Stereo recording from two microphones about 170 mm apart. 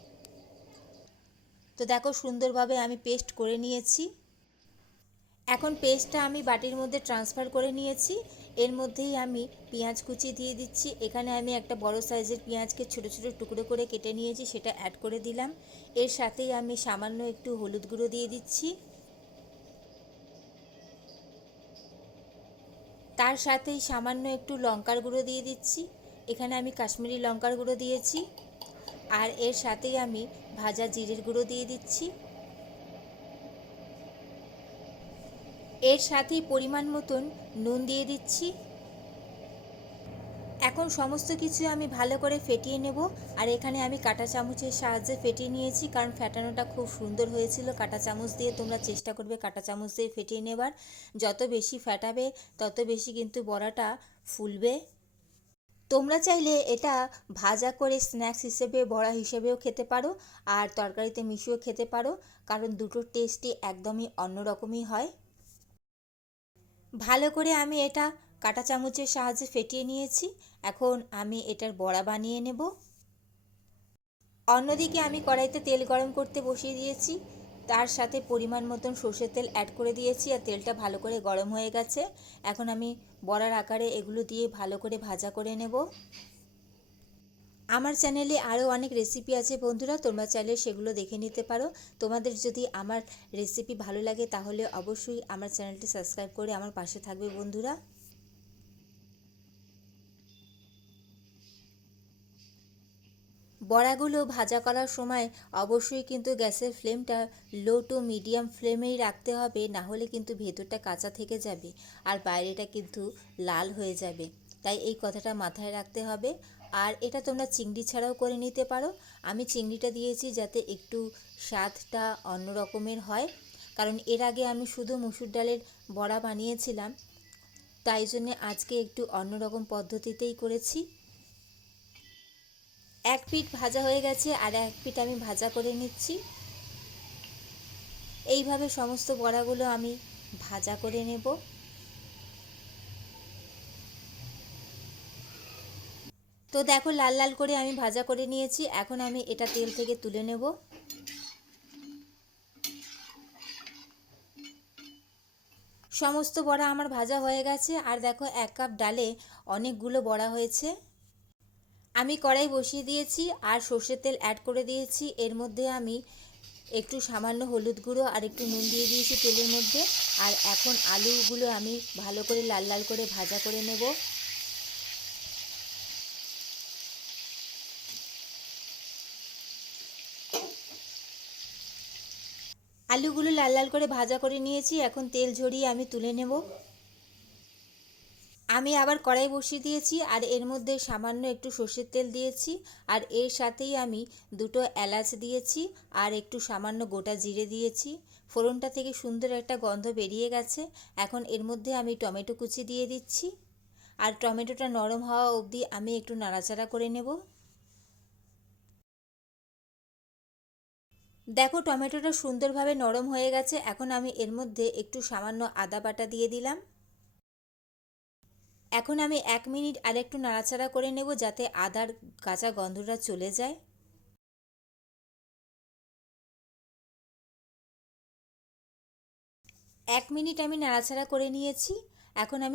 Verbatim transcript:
তো দেখো সুন্দরভাবে আমি পেস্ট করে নিয়েছি। এখন পেস্টটা আমি বাটির মধ্যে ট্রান্সফার করে নিয়েছি। এর মধ্যেই আমি পেঁয়াজ কুচি দিয়ে দিচ্ছি। এখানে আমি একটা বড় সাইজের পেঁয়াজকে ছোট ছোট টুকরো করে কেটে নিয়েছি, সেটা অ্যাড করে দিলাম। এর সাথেই আমি সামান্য একটু হলুদ গুঁড়ো দিয়ে দিচ্ছি। তার সাথেই সামান্য একটু লঙ্কার গুঁড়ো দিয়ে দিচ্ছি। এখানে আমি কাশ্মীরি লঙ্কার গুঁড়ো দিয়েছি। আর এর সাথেই আমি ভাজা জিরের গুঁড়ো দিয়ে দিচ্ছি। এর সাথেই পরিমাণ মতন নুন দিয়ে দিচ্ছি। এখন সমস্ত কিছু আমি ভালো করে ফেটিয়ে নেব। আর এখানে আমি কাঁটা চামচের সাহায্যে ফেটিয়ে নিয়েছি, কারণ ফেটানোটা খুব সুন্দর হয়েছিল। কাঁটা চামচ দিয়ে তোমরা চেষ্টা করবে কাঁটা চামচ দিয়ে ফেটিয়ে নেবার। যত বেশি ফেটাবে তত বেশি কিন্তু বড়াটা ফুলবে। তোমরা চাইলে এটা ভাজা করে স্ন্যাক্স হিসেবে বড়া হিসেবেও খেতে পারো, আর তরকারিতে মিশিয়েও খেতে পারো, কারণ দুটোর টেস্টই একদমই অন্যরকমই হয়। ভালো করে আমি এটা কাঁটা চামচের সাহায্যে ফেটিয়ে নিয়েছি। এখন আমি এটার বড়া বানিয়ে নেব। অন্যদিকে আমি কড়াইতে তেল গরম করতে বসিয়ে দিয়েছি। তার সাথে পরিমাণ মতন সর্ষের তেল অ্যাড করে দিয়েছি, আর তেলটা ভালো করে গরম হয়ে গেছে। এখন আমি বড়ার আকারে এগুলো দিয়ে ভালো করে ভাজা করে নেব। আমার চ্যানেলে আরও অনেক রেসিপি আছে বন্ধুরা, তোমরা চাইলে সেগুলো দেখে নিতে পারো। তোমাদের যদি আমার রেসিপি ভালো লাগে তাহলে অবশ্যই আমার চ্যানেলটি সাবস্ক্রাইব করে আমার পাশে থাকবে বন্ধুরা। বড়াগুলো ভাজা করার সময় অবশ্যই কিন্তু গ্যাসের ফ্লেমটা লো টু মিডিয়াম ফ্লেমেই রাখতে হবে, না হলে কিন্তু ভেতরটা কাঁচা থেকে যাবে আর বাইরেটা কিন্তু লাল হয়ে যাবে। তাই এই কথাটা মাথায় রাখতে হবে। আর এটা তোমরা চিংড়ি ছাড়াও করে নিতে পারো। আমি চিংড়িটা দিয়েছি যাতে একটু স্বাদটা অন্য রকমের হয়, কারণ এর আগে আমি শুধু মুসুর ডালের বড়া বানিয়েছিলাম, তাই জন্যে আজকে একটু অন্যরকম পদ্ধতিতেই করেছি। এক পিঠ ভাজা হয়ে গেছে, আর এক পিঠ আমি ভাজা করে নিচ্ছি। এইভাবে সমস্ত বড়াগুলো আমি ভাজা করে নেব। তো দেখো লাল লাল করে আমি ভাজা করে নিয়েছি। এখন আমি এটা তেল থেকে তুলে নেব। সমস্ত বড়া আমার ভাজা হয়ে গেছে। আর দেখো এক কাপ ডালে অনেকগুলো বড়া হয়েছে। আমি কড়াই বসিয়ে দিয়েছি আর সর্ষের তেল অ্যাড করে দিয়েছি। এর মধ্যে আমি একটু সামান্য হলুদ গুঁড়ো আর একটু নুন দিয়ে দিয়েছি তেলের মধ্যে। আর এখন আলুগুলো আমি ভালো করে লাল লাল করে ভাজা করে নেব। আলুগুলো লাল লাল করে ভাজা করে নিয়েছি। এখন তেল ঝরিয়ে আমি তুলে নেব। আমি আবার কড়াই বসিয়ে দিয়েছি আর এর মধ্যে সামান্য একটু সর্ষের তেল দিয়েছি। আর এর সাথেই আমি দুটো এলাচ দিয়েছি আর একটু সামান্য গোটা জিরে দিয়েছি। ফোড়নটা থেকে সুন্দর একটা গন্ধ বেরিয়ে গেছে। এখন এর মধ্যে আমি টমেটো কুচি দিয়ে দিচ্ছি। আর টমেটোটা নরম হওয়া অবধি আমি একটু নাড়াচাড়া করে নেব। দেখো টমেটোটা সুন্দরভাবে নরম হয়ে গেছে। এখন আমি এর মধ্যে একটু সামান্য আদা বাটা দিয়ে দিলাম। এখন আমি এক মিনিট আর একটু নাড়াচাড়া করে নেব যাতে আদার কাঁচা গন্ধটা চলে যায়। এক মিনিট আমি নাড়াচাড়া করে নিয়েছি। এখন আমি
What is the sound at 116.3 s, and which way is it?
A woman's voice, 25° left (ahead or behind).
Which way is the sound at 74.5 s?
25° left (ahead or behind).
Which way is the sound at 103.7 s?
25° left (ahead or behind).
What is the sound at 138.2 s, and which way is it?
A woman's voice, 30° left (ahead or behind).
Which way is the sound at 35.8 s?
30° left (ahead or behind).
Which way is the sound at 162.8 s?
25° left (ahead or behind).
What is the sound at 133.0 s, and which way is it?
A woman's voice, 30° left (ahead or behind).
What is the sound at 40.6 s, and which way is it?
A woman's voice, 25° left (ahead or behind).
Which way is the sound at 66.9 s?
25° left (ahead or behind).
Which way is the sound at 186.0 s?
35° left (ahead or behind).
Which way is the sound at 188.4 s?
30° left (ahead or behind).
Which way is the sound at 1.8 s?
25° left (ahead or behind).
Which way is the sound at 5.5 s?
25° left (ahead or behind).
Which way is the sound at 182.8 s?
30° left (ahead or behind).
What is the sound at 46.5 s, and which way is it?
A woman's voice, 25° left (ahead or behind).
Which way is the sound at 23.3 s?
25° left (ahead or behind).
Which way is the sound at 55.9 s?
25° left (ahead or behind).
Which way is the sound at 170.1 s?
30° left (ahead or behind).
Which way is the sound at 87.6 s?
30° left (ahead or behind).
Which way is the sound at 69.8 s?
25° left (ahead or behind).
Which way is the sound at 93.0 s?
25° left (ahead or behind).